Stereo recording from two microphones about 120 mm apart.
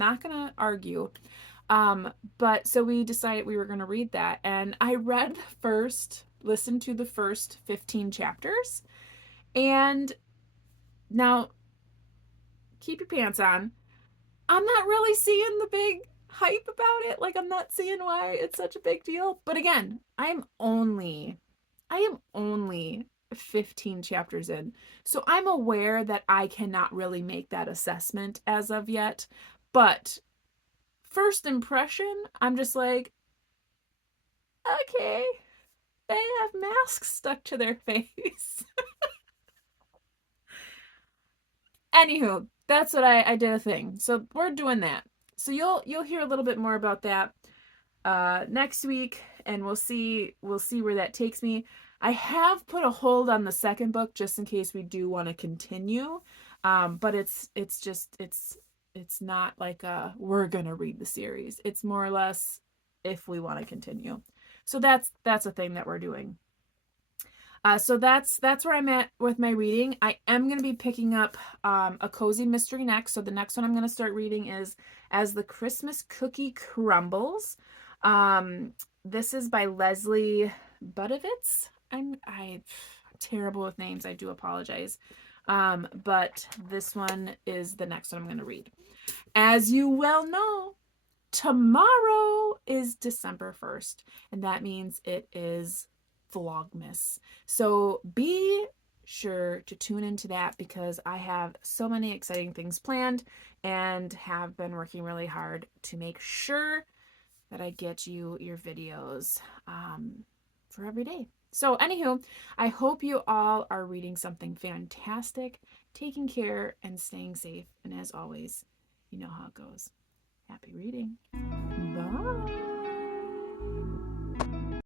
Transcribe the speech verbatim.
not going to argue. Um, but so we decided we were going to read that. And I read the first, listened to the first fifteen chapters. And now, keep your pants on. I'm not really seeing the big hype about it. Like, I'm not seeing why it's such a big deal. But again, I'm only, I am only fifteen chapters in. So I'm aware that I cannot really make that assessment as of yet. But first impression, I'm just like, okay, they have masks stuck to their face. Anywho, that's what I, I did a thing. So we're doing that. So you'll you'll hear a little bit more about that uh, next week, and we'll see we'll see where that takes me. I have put a hold on the second book just in case we do want to continue, um, but it's it's just it's it's not like a we're gonna read the series. It's more or less if we want to continue. So that's that's a thing that we're doing. Uh, so that's that's where I'm at with my reading. I am going to be picking up um, A Cozy Mystery next. So the next one I'm going to start reading is As the Christmas Cookie Crumbles. Um, this is by Leslie Budovitz. I'm I, I'm terrible with names. I do apologize. Um, but this one is the next one I'm going to read. As you well know, tomorrow is December first, and that means it is Vlogmas. So be sure to tune into that because I have so many exciting things planned and have been working really hard to make sure that I get you your videos um, for every day. So anywho, I hope you all are reading something fantastic, taking care and staying safe. And as always, you know how it goes. Happy reading. Bye.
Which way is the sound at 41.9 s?
40° right (ahead or behind).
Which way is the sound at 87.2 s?
40° right (ahead or behind).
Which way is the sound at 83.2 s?
35° right (ahead or behind).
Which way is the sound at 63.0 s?
25° right (ahead or behind).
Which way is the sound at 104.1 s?
25° right (ahead or behind).